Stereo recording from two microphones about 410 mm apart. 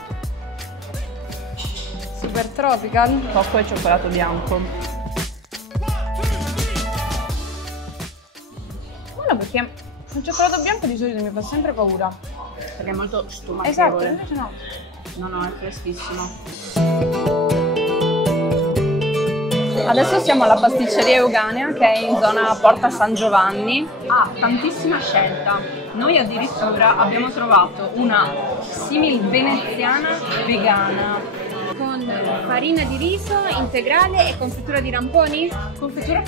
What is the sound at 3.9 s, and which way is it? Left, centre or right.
Speech, right.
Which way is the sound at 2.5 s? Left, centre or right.
Left.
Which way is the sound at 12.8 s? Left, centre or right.
Right.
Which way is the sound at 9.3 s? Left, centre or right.
Left.